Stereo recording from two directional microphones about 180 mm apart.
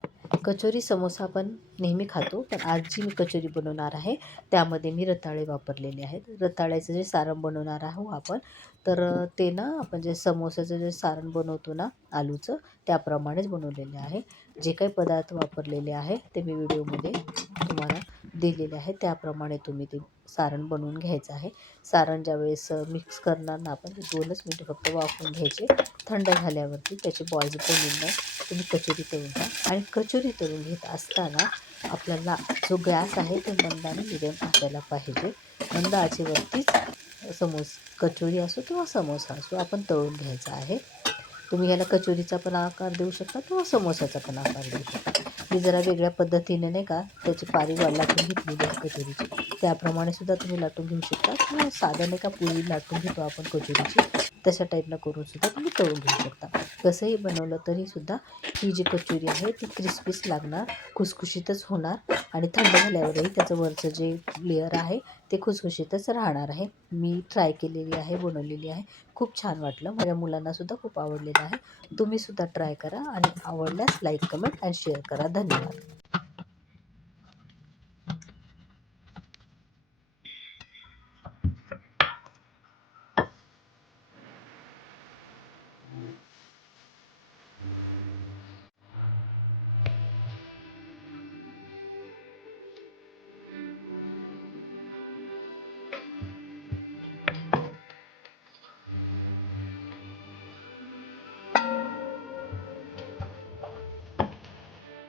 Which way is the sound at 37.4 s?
15° left (ahead or behind).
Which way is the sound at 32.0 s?
15° left (ahead or behind).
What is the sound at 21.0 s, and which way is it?
A woman's voice, 15° left (ahead or behind).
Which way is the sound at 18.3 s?
20° left (ahead or behind).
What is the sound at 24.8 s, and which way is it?
Speech, 50° left (ahead or behind).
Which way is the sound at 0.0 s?
15° left (ahead or behind).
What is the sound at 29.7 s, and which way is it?
A woman's voice, 15° left (ahead or behind).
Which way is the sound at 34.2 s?
20° left (ahead or behind).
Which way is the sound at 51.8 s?
15° left (ahead or behind).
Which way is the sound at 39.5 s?
20° left (ahead or behind).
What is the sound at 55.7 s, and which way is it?
Speech, 50° left (ahead or behind).